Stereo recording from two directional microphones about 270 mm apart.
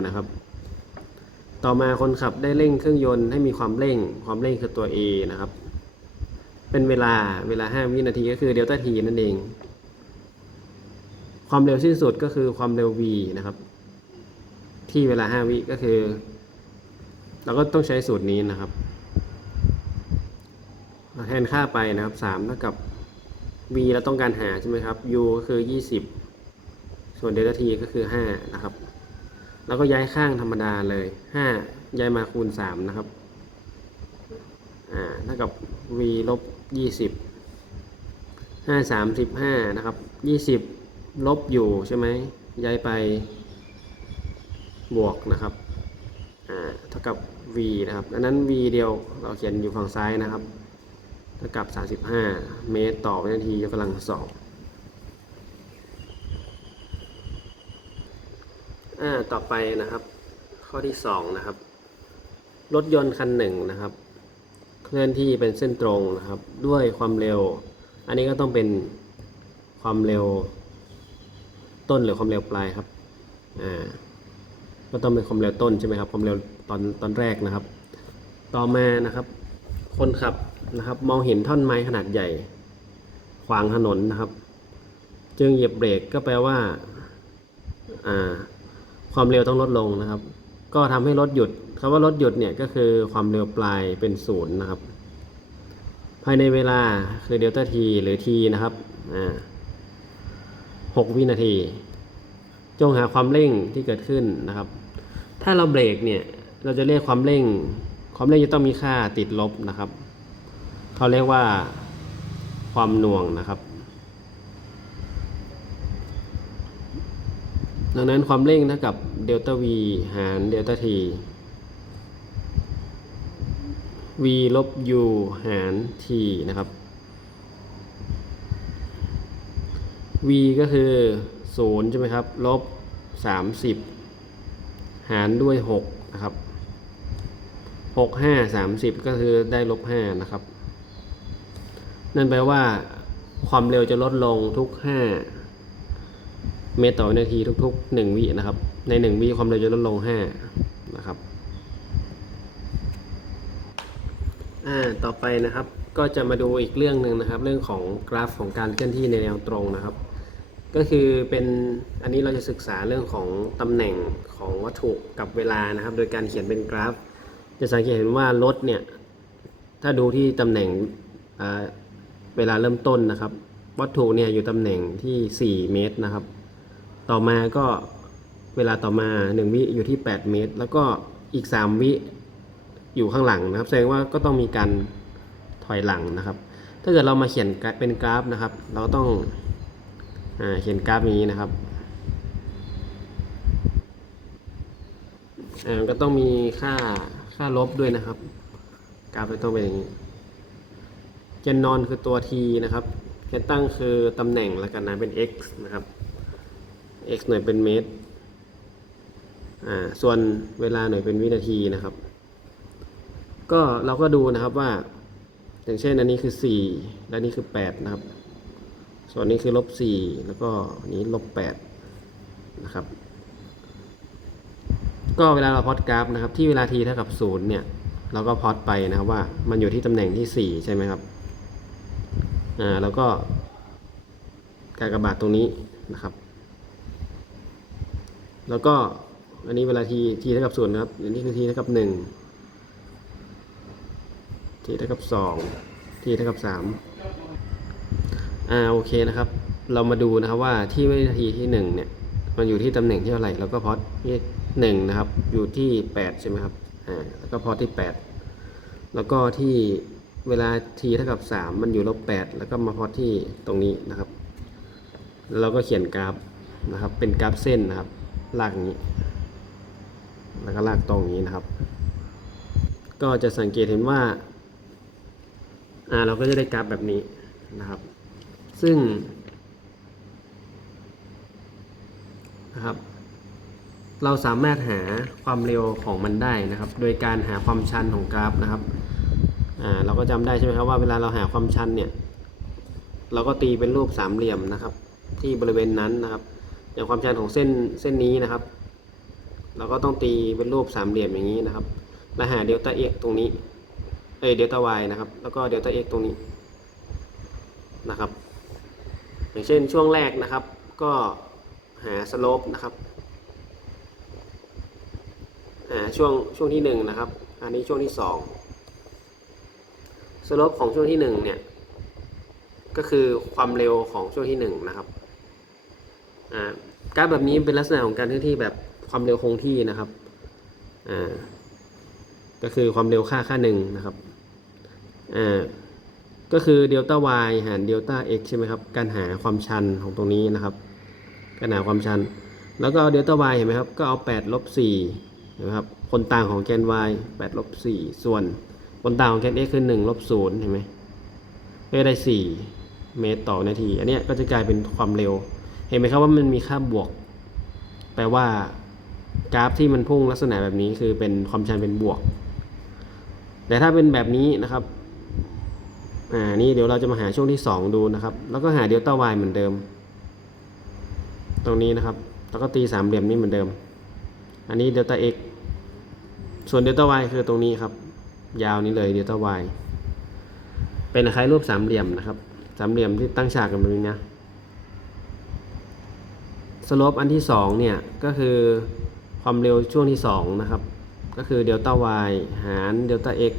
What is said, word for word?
นะครับต่อมาคนขับได้เร่งเครื่องยนต์ให้มีความเร่งความเร่งคือตัว A นะครับเป็นเวลาเวลาห้าวินาทีก็คือเดลต้า T นั่นเองความเร็วสิ้นสุดก็คือความเร็ว v นะครับที่เวลาห้าวิก็คือเราก็ต้องใช้สูตรนี้นะครับแทนค่าไปนะครับสามเท่ากับ v เราต้องการหาใช่ไหมครับ u ก็คือยี่สิบส่วนเดลต้า T ก็คือห้านะครับแล้วก็ย้ายข้างธรรมดาเลยห้าย้ายมาคูณสามนะครับอ่าเท่ากับ v ลบยี่สิบห้า สามสิบห้านะครับยี่สิบลบอยู่ใช่ไหมย้ายไปบวกนะครับอ่าเท่ากับ v นะครับดังนั้น v เดียวเราเขียนอยู่ฝั่งซ้ายนะครับเท่ากับสามสิบห้าเมตรต่อวินาทียกกำลังสองอ่าต่อไปนะครับข้อที่สองนะครับรถยนต์คันหนึ่งนะครับเคลื่อนที่เป็นเส้นตรงนะครับด้วยความเร็วอันนี้ก็ต้องเป็นความเร็วต้นหรือความเร็วปลายครับอ่าก็ต้องเป็นความเร็วต้นใช่ไหมครับความเร็วตอนตอนแรกนะครับต่อมานะครับคนขับนะครับมองเห็นท่อนไม้ขนาดใหญ่ขวางถนนนะครับจึงเหยียบเบรกก็แปลว่าอ่าความเร็วต้องลดลงนะครับก็ทำให้รถหยุดคำว่ารถหยุดเนี่ยก็คือความเร็วปลายเป็นศูนย์นะครับภายในเวลาคือเดลต้า T หรือ T นะครับอ่าหกวินาทีจงหาความเร่งที่เกิดขึ้นนะครับถ้าเราเบรกเนี่ยเราจะเรียกความเร่งความเร่งจะต้องมีค่าติดลบนะครับเขาเรียกว่าความหน่วงนะครับดังนั้นความเร่งเท่ากับเดลต้า V หารเดลต้า T v ลบ u หาร t นะครับ v ก็คือศูนย์ใช่ไหมครับลบสามสิบหารด้วยหกนะครับหก ห้า สามสิบก็คือได้ลบห้านะครับนั่นแปลว่าความเร็วจะลดลงทุกห้าเมตรต่อวินาทีทุกๆหนึ่งวินะครับในหนึ่งวิความเร็วจะลดลงห้านะครับอ่าต่อไปนะครับก็จะมาดูอีกเรื่องหนึ่งนะครับเรื่องของกราฟของการเคลื่อนที่ในแนวตรงนะครับก็คือเป็นอันนี้เราจะศึกษาเรื่องของตำแหน่งของวัตถุกับเวลานะครับโดยการเขียนเป็นกราฟจะสังเกตเห็นว่ารถเนี่ยถ้าดูที่ตำแหน่งเวลาเริ่มต้นนะครับวัตถุเนี่ยอยู่ตำแหน่งที่สี่เมตรนะครับต่อมาก็เวลาต่อมาหนึ่งวิอยู่ที่แปดเมตรแล้วก็อีกสามวิอยู่ข้างหลังนะครับแสดงว่าก็ต้องมีการถอยหลังนะครับถ้าเกิดเรามาเขียนเป็นกราฟนะครับเราต้องอ่าเขียนกราฟนี้นะครับอ่าก็ต้องมีค่าค่าลบด้วยนะครับกราฟต้องเป็นอย่างนี้แกนนอนคือตัว t นะครับแกนตั้งคือตำแหน่งแล้วกันนะเป็น x นะครับ x หน่วยเป็นเมตรอ่าส่วนเวลาหน่วยเป็นวินาทีนะครับ ก็เราก็ดูนะครับว่าอย่างเช่นอันนี้คือสี่และนี่คือแปดนะครับส่วนนี้คือลบสี่แล้วก็นี้ลบแปดนะครับก็เวลาเราพล็อตกราฟนะครับที่เวลา t เท่ากับศูนย์เนี่ยเราก็พล็อตไปนะครับว่ามันอยู่ที่ตำแหน่งที่สี่ใช่ไหมครับอ่าแล้วก็กากบาทตรงนี้นะครับแล้วก็อันนี้เวลา t t เท่ากับศูนย์นะครับอันนี้คือ t เท่ากับหนึ่ง t เท่ากับสอง t เท่ากับสามอ่าโอเคนะครับเรามาดูนะครับว่าที่วินาทีที่หนึ่งเนี่ยมันอยู่ที่ตำแหน่งที่เท่าไหร่แล้วก็พล็อตที่หนึ่งนะครับอยู่ที่แปดใช่ไหมครับอ่าแล้วก็พล็อตที่แปดแล้วก็ที่เวลา t เท่ากับสามมันอยู่ลบแปดแล้วก็มาพล็อตที่ตรงนี้นะครับแล้วเราก็เขียนกราฟนะครับเป็นกราฟเส้นนะครับลากนี้แล้วก็ลากตรงนี้นะครับก็จะสังเกตเห็นว่าอ่าเราก็จะได้กราฟแบบนี้นะครับซึ่งนะครับเราสามารถหาความเร็วของมันได้นะครับโดยการหาความชันของกราฟนะครับอ่าเราก็จำได้ใช่ไหมครับว่าเวลาเราหาความชันเนี่ยเราก็ตีเป็นรูปสามเหลี่ยมนะครับที่บริเวณนั้นนะครับอย่างความชันของเส้นเส้นนี้นะครับเราก็ต้องตีเป็นรูปสามเหลี่ยมอย่างนี้นะครับและหาเดลต้า x ตรงนี้เอ้ยเดลต้า y นะครับแล้วก็เดลต้า x ตรงนี้นะครับอย่างเช่นช่วงแรกนะครับก็หาสโลปนะครับหาช่วงช่วงที่หนึ่งนะครับอันนี้ช่วงที่สองสโลปของช่วงที่หนึ่งเนี่ยก็คือความเร็วของช่วงที่หนึ่งนะครับอ่ากราฟแบบนี้เป็นลักษณะของการเคลื่อนที่แบบความเร็วคงที่นะครับอ่าก็คือความเร็วค่าค่าหนึ่งนะครับอ่าก็คือเดลต้า y หารเดลต้า x ใช่ไหมครับการหาความชันของตรงนี้นะครับการหาความชันแล้วก็เอาเดลต้า y เห็นไหมครับก็เอาแปดลบสี่เห็นไหมครับผลต่างของแกน y แปดลบสี่ส่วนผลต่างของแกน x คือหนึ่งลบศูนย์เห็นไหมก็ได้สี่เมตรต่อนาทีอันนี้ก็จะกลายเป็นความเร็วเห็นไหมครับว่ามันมีค่าบวกแปลว่ากราฟที่มันพุ่งลักษณะแบบนี้คือเป็นความชันเป็นบวกแต่ถ้าเป็นแบบนี้นะครับอ่านี่เดี๋ยวเราจะมาหาช่วงที่สองดูนะครับแล้วก็หาเดลต้า y เหมือนเดิมตรงนี้นะครับแล้วก็ตีสามเหลี่ยมนี้เหมือนเดิมอันนี้เดลต้า x ส่วนเดลต้า y คือตรงนี้ครับยาวนี้เลยเดลต้า y เป็นคล้ายรูปสามเหลี่ยมนะครับสามเหลี่ยมที่ตั้งฉากกันแบบนี้นะสโลปอันที่สองเนี่ยก็คือความเร็วช่วงที่สองนะครับก็คือเดลต้า y หารเดลต้า x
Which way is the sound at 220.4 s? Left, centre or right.
Centre.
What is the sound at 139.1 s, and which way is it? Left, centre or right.
Speech, centre.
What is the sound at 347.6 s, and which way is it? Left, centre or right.
Speech, centre.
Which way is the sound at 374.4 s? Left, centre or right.
Centre.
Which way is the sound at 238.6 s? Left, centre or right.
Centre.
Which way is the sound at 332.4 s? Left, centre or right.
Centre.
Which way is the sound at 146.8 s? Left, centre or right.
Centre.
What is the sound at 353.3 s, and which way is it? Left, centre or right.
Speech, centre.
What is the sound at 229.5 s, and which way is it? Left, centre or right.
Speech, centre.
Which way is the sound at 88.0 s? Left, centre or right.
Centre.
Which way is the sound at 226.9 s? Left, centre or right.
Centre.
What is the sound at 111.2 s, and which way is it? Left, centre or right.
Speech, left.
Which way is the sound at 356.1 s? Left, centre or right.
Centre.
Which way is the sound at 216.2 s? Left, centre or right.
Centre.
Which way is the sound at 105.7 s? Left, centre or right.
Centre.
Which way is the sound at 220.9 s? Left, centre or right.
Centre.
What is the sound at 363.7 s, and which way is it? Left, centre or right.
Speech, centre.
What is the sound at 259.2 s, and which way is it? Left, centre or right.
Speech, centre.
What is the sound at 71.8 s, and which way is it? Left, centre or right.
A man's voice, centre.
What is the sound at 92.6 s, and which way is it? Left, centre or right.
Speech, centre.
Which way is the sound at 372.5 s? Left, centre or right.
Centre.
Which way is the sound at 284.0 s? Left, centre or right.
Centre.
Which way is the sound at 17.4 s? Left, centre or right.
Centre.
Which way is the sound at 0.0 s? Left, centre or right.
Centre.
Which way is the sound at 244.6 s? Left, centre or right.
Centre.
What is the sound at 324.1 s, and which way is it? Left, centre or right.
A man's voice, centre.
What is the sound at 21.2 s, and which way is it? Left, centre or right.
Speech, centre.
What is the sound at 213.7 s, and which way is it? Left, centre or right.
Speech, centre.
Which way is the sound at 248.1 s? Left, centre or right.
Centre.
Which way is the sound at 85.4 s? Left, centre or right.
Centre.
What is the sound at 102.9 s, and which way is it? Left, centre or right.
Speech, centre.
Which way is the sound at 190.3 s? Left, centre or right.
Centre.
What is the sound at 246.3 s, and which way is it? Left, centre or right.
Speech, centre.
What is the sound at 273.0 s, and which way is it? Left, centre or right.
Speech, centre.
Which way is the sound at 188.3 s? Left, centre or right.
Centre.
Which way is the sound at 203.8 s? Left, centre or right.
Left.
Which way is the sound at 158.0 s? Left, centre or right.
Centre.